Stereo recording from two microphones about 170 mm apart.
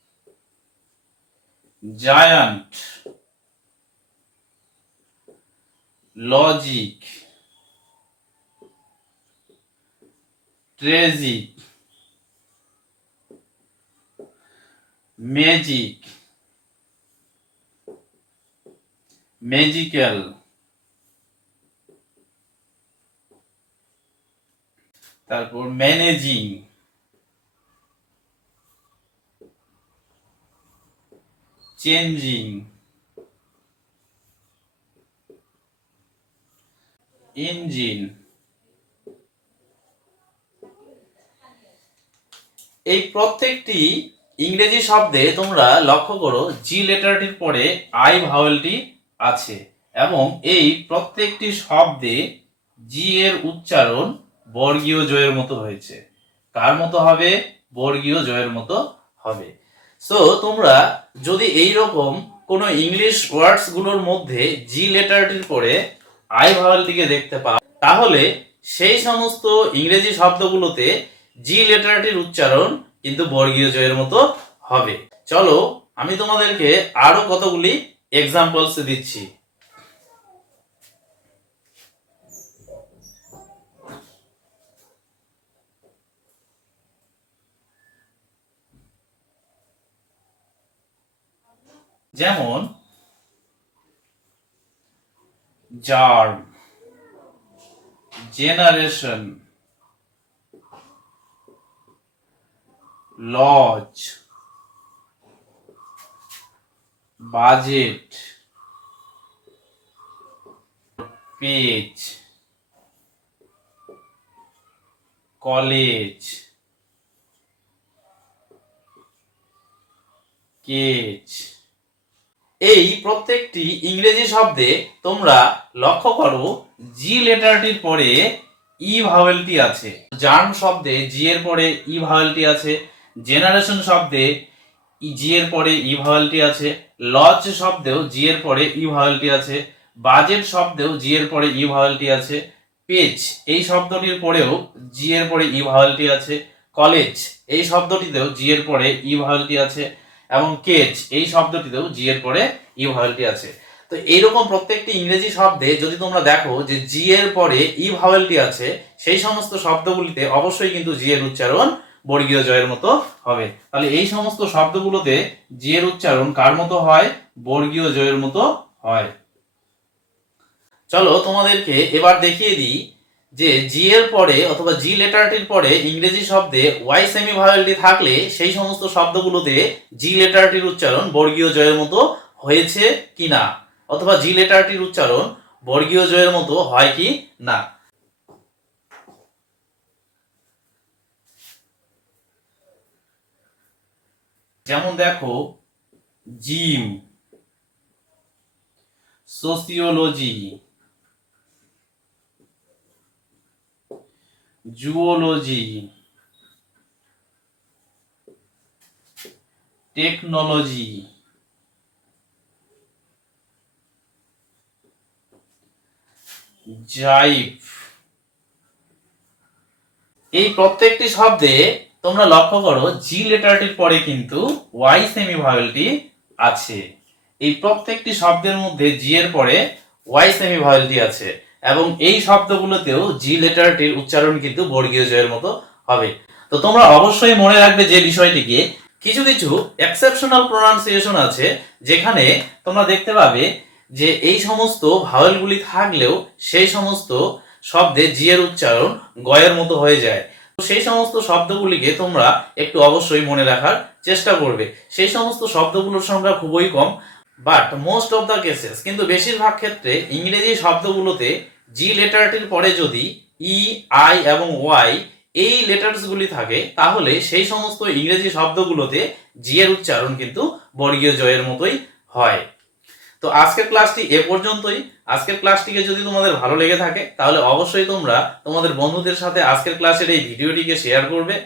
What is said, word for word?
Giant, logic, ট্রেজিক, magic, magical, তারপর managing, changing, engine. এই প্রত্যেকটি ইংরেজি শব্দে তোমরা লক্ষ্য করো জি লেটারটির পরে আই ভাওয়েলটি আছে এবং এই প্রত্যেকটি শব্দে জি এর উচ্চারণ বর্গীয় জয়ের মতো হয়েছে। কার মতো হবে? বর্গীয় জয়ের মতো হবে। সো তোমরা যদি এই রকম কোন ইংলিশ ওয়ার্ডস গুলোর মধ্যে জি লেটারটির পরে আই ভাওয়েলটিকে দেখতে পাও তাহলে সেই সমস্ত ইংরেজি শব্দগুলোতে জি লেটারটির উচ্চারণ কিন্তু বর্গীয় জয়ের মতো হবে। চলো আমি তোমাদেরকে আরো কতগুলি এক্সাম্পলস দিচ্ছি। যেমন germ, generation, lodge, budget, page, college, cage. এই প্রত্যেকটি ইংরেজি শব্দে তোমরা লক্ষ্য করো জি লেটারটির পরে ই ভাওয়েলটি আছে। জার্ম শব্দে জি এর পরে ই ভাওয়েলটি আছে, জেনারেশন শব্দে জি এর পরে ই ভাওয়েলটি আছে, লজ শব্দেও জি এর পরে ই ভাওয়েলটি আছে, বাজেট শব্দেও জি এর পরে ই ভাওয়েলটি আছে, পেজ এই শব্দটির পরেও জি এর পরে ই ভাওয়েলটি আছে, কলেজ এই শব্দটিতেও জি এর পরে ই ভাওয়েলটি আছে এবং কেজ এই শব্দটিতেও জি এর পরে ই ভাওয়েলটি আছে। তো এইরকম প্রত্যেকটি ইংরেজি শব্দে যদি তোমরা দেখো যে জি এর পরে ই ভাওয়েলটি আছে সেই সমস্ত শব্দগুলিতে অবশ্যই কিন্তু জি এর উচ্চারণ বর্গীয় জয়ের মতো হবে। তাহলে এই সমস্ত শব্দগুলোতে জি এর উচ্চারণ কার মতো হয়? বর্গীয় জয়ের মতো হয়। চলো তোমাদেরকে এবার দেখিয়ে দিই যে জি এর পরে অথবা জি লেটারটির পরে ইংরেজি শব্দে ওয়াই সেমি ভাওয়েলটি থাকলে সেই সমস্ত শব্দগুলোতে জি লেটারটির উচ্চারণ বর্গীয় জয়ের মতো হয়েছে কিনা অথবা জি লেটারটির উচ্চারণ বর্গীয় জয়ের মতো হয় কি না। যেমন দেখো জিম, সোসিওলজি, জুওলজি, টেকনোলজি, জাইফ। এই প্রত্যেকটি শব্দে তোমরা লক্ষ্য করো জি লেটারটির পরে কিন্তু ওয়াই সেমি ভাওয়েলটি আছে। এই প্রত্যেকটি শব্দের মধ্যে জি এর পরে ওয়াই সেমি ভাওয়েলটি আছে এবং এই শব্দগুলোতেও জি লেটারটির উচ্চারণ কিন্তু বর্গীয় জয়ের মতো হবে। তো তোমরা অবশ্যই মনে রাখবে যে বিষয়টিকে কিছু কিছু এক্সেপশনাল প্রোনাউন্সিয়েশন আছে যেখানে তোমরা দেখতে পাবে যে এই সমস্ত ভাওয়েলগুলি থাকলেও সেই সমস্ত শব্দে জি এর উচ্চারণ গয়ের মতো হয়ে যায়। সেই সমস্ত শব্দগুলিকে তোমরা একটু অবশ্যই মনে রাখার চেষ্টা করবে। সেই সমস্ত শব্দগুলোর সংখ্যা খুবই কম, but most of the cases কিন্তু বেশিরভাগ ক্ষেত্রে ইংরেজি শব্দগুলোতে জি লেটারটির পরে যদি ই, আই এবং ওয়াই এই লেটারসগুলি থাকে তাহলে সেই সমস্ত ইংরেজি শব্দগুলোতে জি এর উচ্চারণ কিন্তু বর্গীয় জয়ের মতোই হয়। তো আজকের ক্লাসটি এ পর্যন্তই। আজকের ক্লাসটিকে যদি তোমাদের ভালো লেগে থাকে তাহলে অবশ্যই তোমরা তোমাদের বন্ধুদের সাথে আজকের ক্লাসের এই ভিডিওটিকে শেয়ার করবে।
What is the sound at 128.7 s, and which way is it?
Speech, 10° left (ahead or behind).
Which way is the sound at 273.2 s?
15° left (ahead or behind).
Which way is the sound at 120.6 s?
5° left (ahead or behind).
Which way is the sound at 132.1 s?
10° left (ahead or behind).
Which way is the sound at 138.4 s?
5° left (ahead or behind).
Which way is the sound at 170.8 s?
15° left (ahead or behind).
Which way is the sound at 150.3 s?
10° left (ahead or behind).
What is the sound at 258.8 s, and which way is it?
Speech, 15° left (ahead or behind).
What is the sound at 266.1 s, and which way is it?
Speech, 15° left (ahead or behind).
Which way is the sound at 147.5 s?
15° left (ahead or behind).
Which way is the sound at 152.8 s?
10° left (ahead or behind).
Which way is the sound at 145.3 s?
10° left (ahead or behind).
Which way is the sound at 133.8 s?
10° left (ahead or behind).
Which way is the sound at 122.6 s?
15° left (ahead or behind).